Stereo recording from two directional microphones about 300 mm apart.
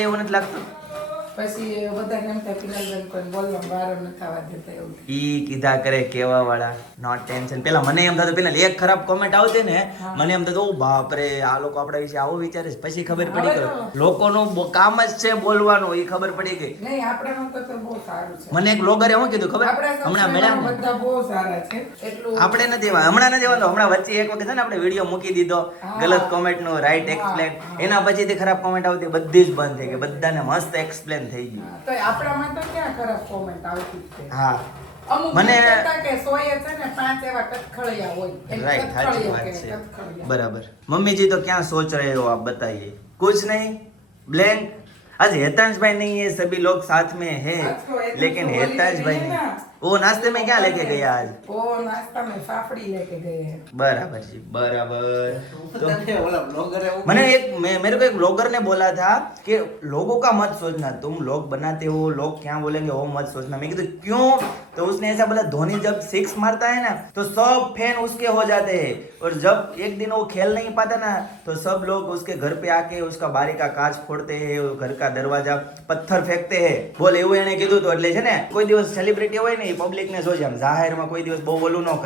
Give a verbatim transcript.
એવું નથી લાગતું. પછી બધાને એમ થાય પિનલબેન કોઈ બોલવા વારો ન થવા દેતા એવું. ઈ કીધા કરે કેવા વાળા નોટ ટેન્શન. પેલા મને એમ થતું પેલા એક ખરાબ કોમેન્ટ આવતી ને મને એમ થતું બાપ રે આ લોકો આપણા વિશે આવું વિચારે છે. પછી ખબર પડી કે લોકોનું કામ જ છે બોલવાનું. ઈ ખબર પડી ગઈ. નહીં આપણાનું તો બહુ સારું છે. મને એક બ્લોગરે શું કીધું ખબર હમણાં મેડમ બધા બહુ સારા છે. એટલું આપણે નથી દેવા હમણાં નથી દેવાનું. હમણાં વચ્ચે એક વખત છે ને આપણે વિડીયો મૂકી દીધો ગલત કોમેન્ટ નો રાઈટ એક્સપ્લેન. એના પછીથી ખરાબ કોમેન્ટ આવતી બધી જ બંધ થઈ ગઈ. બધાને મસ્ત એક્સપ્લેન થઈ ગયું. તો આપણામાં તો ક્યાં ખરાબ કોમેન્ટ આવતી છે. હા મને કે સોય છે ને પાંચ એવા કટખળિયા હોય. રાઈટ સાચી વાત છે. બરાબર. મમ્મીજી તો ક્યાં સોચ રહે હો આપ बताइए. कुछ नहीं ब्लैंक. आज हेतांश भाई नहीं है सभी लोग साथ में हैं लेकिन हेतांश भाई नहीं. वो नाश्ते में क्या लेके गया आज? वो नाश्ता में फाफड़ी लेके गए हैं. बराबर जी बराबर. तो बोला ब्लॉगर है. मैंने एक मेरे को एक ब्लॉगर ने बोला था कि लोगों का मत सोचना. तुम लोग बनाते हो लोग क्या बोलेंगे वो मत सोचना. मैं कहा क्यों? तो उसने ऐसा बोला धोनी जब सिक्स मारता है ना तो सब फैन उसके हो जाते हैं और जब एक दिन वो खेल नहीं पाता ना तो सब लोग उसके घर पे आके उसका बारी का कांच फोड़ते हैं घर का दरवाजा पत्थर फेंकते हैं. बोल એવું એને કીધું તો એટલે છે ને કોઈ દિવસ સેલિબ્રિટી હોય ને પબ્લિક ને જોજે આમ જાહેરમાં કોઈ દિવસ બહુ બોલું ન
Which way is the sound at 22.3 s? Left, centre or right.
Centre.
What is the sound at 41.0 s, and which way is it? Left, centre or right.
Speech, centre.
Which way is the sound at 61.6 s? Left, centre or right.
Centre.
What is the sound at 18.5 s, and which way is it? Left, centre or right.
A man's voice, centre.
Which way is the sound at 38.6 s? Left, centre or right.
Centre.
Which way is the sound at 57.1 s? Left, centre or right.
Centre.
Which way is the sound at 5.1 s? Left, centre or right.
Centre.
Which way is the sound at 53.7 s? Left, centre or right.
Centre.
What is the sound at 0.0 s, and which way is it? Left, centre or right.
Speech, centre.